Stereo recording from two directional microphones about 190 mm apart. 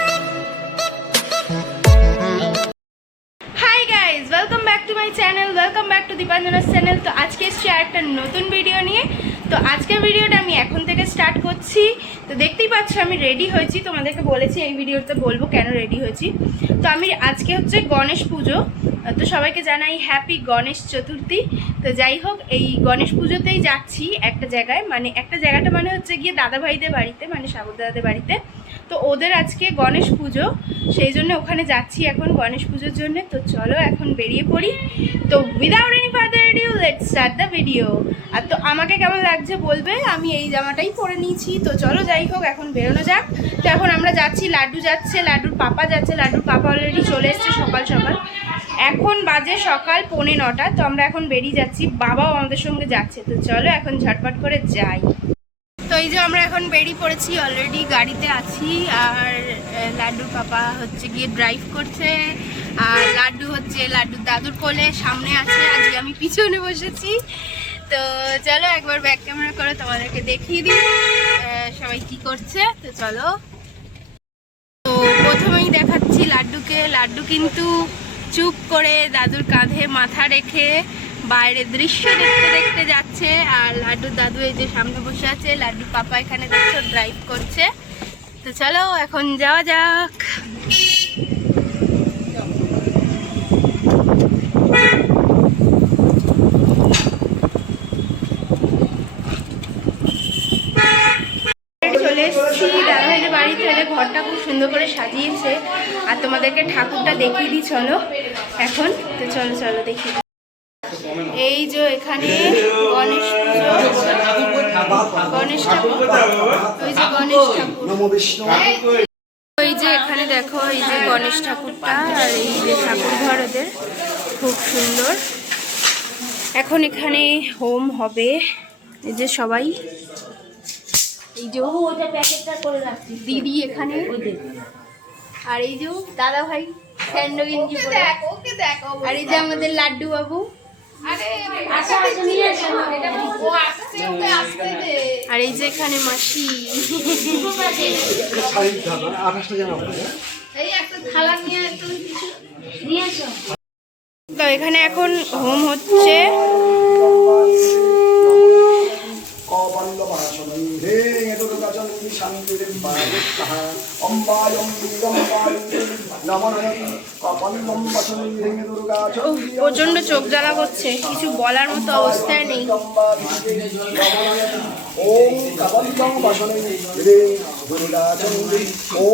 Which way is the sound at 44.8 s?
5° right (ahead or behind).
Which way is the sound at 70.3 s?
5° right (ahead or behind).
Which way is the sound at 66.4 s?
Centre (ahead or behind).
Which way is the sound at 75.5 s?
20° left (ahead or behind).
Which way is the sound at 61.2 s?
Centre (ahead or behind).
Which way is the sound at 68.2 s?
5° left (ahead or behind).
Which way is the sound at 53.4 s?
5° right (ahead or behind).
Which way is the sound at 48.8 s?
10° right (ahead or behind).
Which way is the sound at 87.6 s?
5° left (ahead or behind).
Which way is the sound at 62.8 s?
Centre (ahead or behind).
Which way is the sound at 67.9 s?
5° left (ahead or behind).